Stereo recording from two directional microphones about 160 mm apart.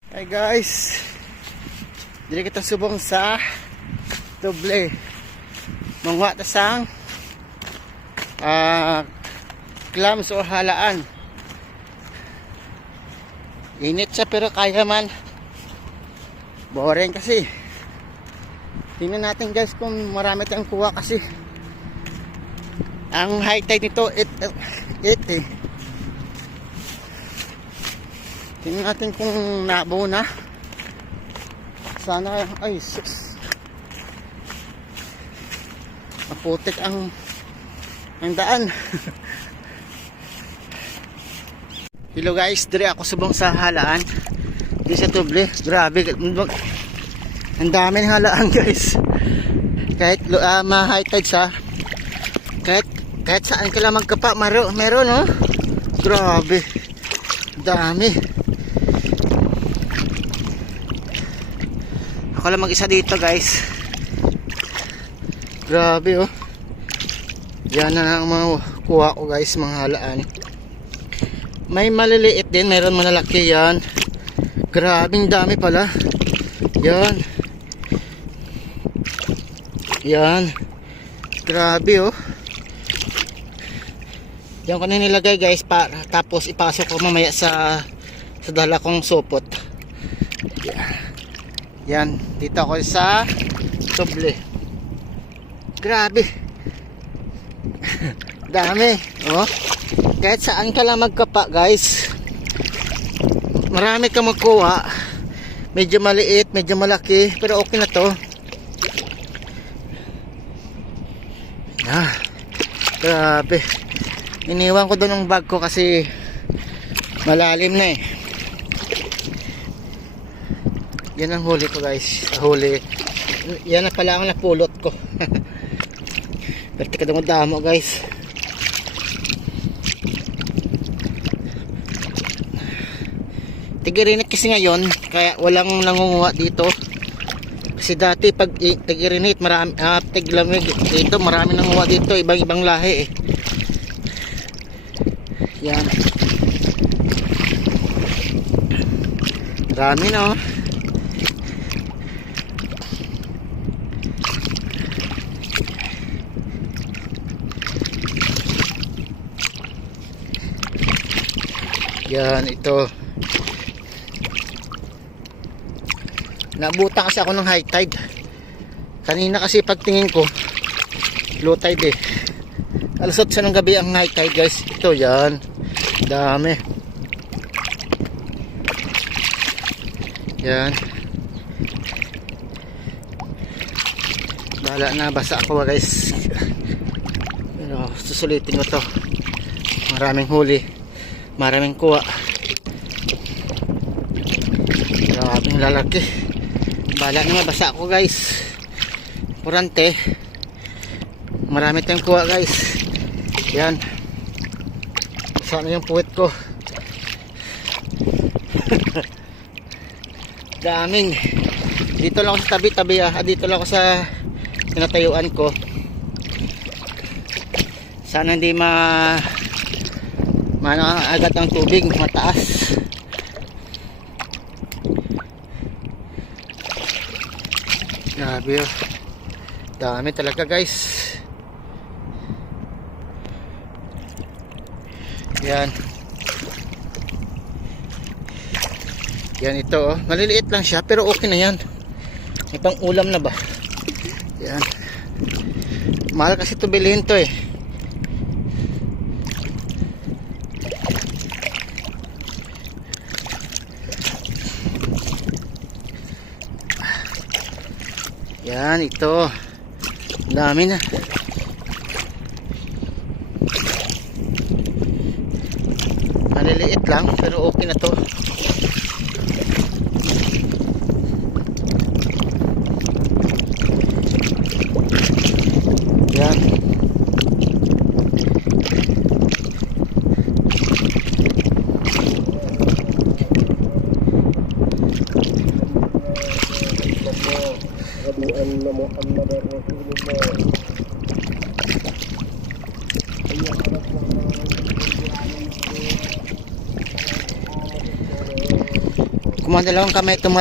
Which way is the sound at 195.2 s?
30° left (ahead or behind).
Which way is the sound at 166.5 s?
25° left (ahead or behind).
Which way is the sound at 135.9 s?
35° left (ahead or behind).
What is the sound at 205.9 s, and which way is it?
Speech, 25° left (ahead or behind).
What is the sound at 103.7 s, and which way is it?
Speech, 5° left (ahead or behind).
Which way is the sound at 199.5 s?
35° left (ahead or behind).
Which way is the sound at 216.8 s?
30° left (ahead or behind).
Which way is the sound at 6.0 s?
15° left (ahead or behind).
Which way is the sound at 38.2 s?
15° left (ahead or behind).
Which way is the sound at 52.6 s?
35° left (ahead or behind).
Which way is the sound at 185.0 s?
Centre (ahead or behind).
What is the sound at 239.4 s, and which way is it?
Speech, 5° left (ahead or behind).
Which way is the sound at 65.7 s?
25° left (ahead or behind).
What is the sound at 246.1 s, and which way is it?
Speech, 25° left (ahead or behind).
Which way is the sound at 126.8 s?
40° left (ahead or behind).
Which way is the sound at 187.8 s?
30° left (ahead or behind).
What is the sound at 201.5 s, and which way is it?
Speech, 30° left (ahead or behind).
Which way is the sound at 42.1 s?
Centre (ahead or behind).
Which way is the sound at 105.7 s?
10° left (ahead or behind).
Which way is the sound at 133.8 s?
40° left (ahead or behind).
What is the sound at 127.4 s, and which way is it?
Speech, 50° left (ahead or behind).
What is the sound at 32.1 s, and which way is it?
Speech, 20° left (ahead or behind).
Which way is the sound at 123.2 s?
40° left (ahead or behind).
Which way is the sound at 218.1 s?
45° left (ahead or behind).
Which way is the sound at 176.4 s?
20° left (ahead or behind).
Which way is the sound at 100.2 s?
25° left (ahead or behind).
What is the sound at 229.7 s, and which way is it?
Speech, 5° left (ahead or behind).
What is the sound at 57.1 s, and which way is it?
Boat, 20° left (ahead or behind).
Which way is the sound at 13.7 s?
10° left (ahead or behind).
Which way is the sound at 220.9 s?
25° left (ahead or behind).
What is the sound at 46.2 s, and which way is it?
Speech, 10° left (ahead or behind).